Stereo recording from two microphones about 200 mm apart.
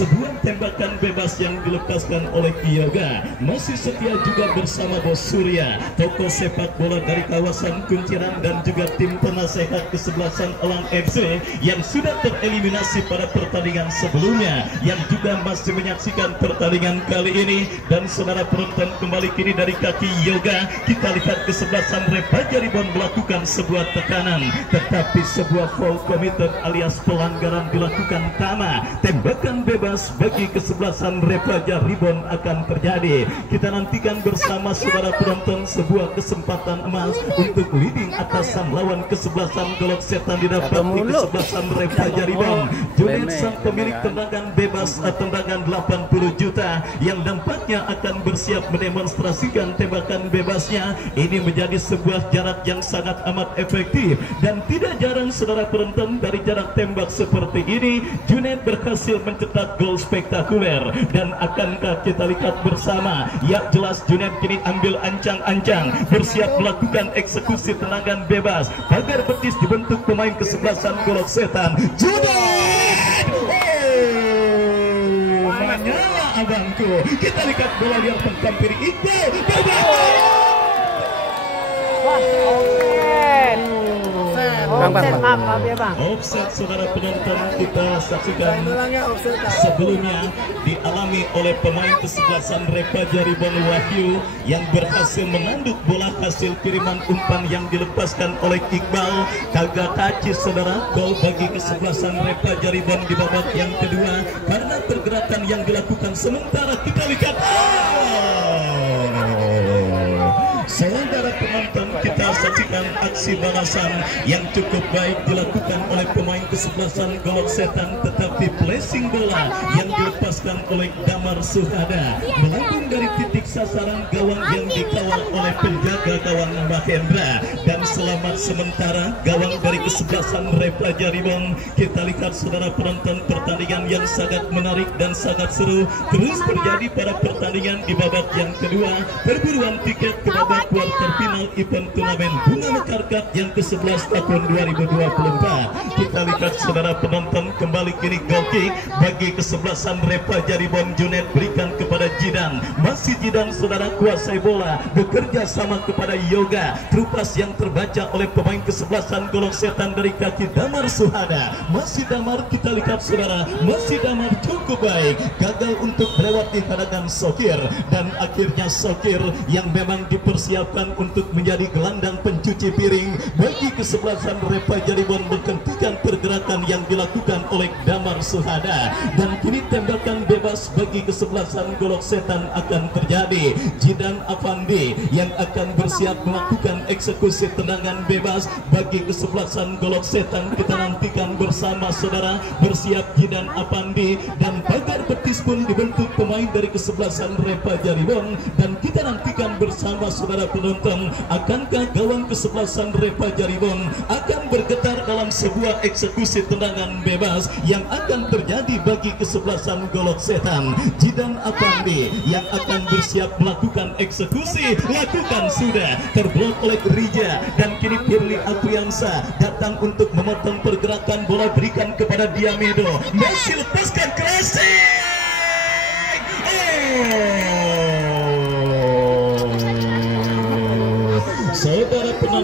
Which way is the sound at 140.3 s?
5° right (ahead or behind).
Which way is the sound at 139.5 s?
45° right (ahead or behind).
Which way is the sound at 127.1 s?
45° right (ahead or behind).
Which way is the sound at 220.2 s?
20° right (ahead or behind).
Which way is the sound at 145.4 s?
40° right (ahead or behind).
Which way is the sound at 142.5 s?
45° right (ahead or behind).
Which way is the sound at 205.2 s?
55° right (ahead or behind).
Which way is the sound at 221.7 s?
50° right (ahead or behind).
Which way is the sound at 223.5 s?
70° right (ahead or behind).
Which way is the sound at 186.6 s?
25° right (ahead or behind).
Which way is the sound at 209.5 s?
20° right (ahead or behind).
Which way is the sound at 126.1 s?
80° right.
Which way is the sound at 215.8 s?
25° right (ahead or behind).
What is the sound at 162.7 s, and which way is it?
Speech, 30° right (ahead or behind).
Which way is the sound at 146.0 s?
15° right (ahead or behind).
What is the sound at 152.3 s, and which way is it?
A man's voice, 5° left (ahead or behind).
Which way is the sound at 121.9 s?
35° right (ahead or behind).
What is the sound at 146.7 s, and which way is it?
A man's voice, centre (ahead or behind).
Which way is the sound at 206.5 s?
30° right (ahead or behind).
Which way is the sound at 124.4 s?
Centre (ahead or behind).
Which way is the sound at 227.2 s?
55° right (ahead or behind).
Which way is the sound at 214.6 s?
40° right (ahead or behind).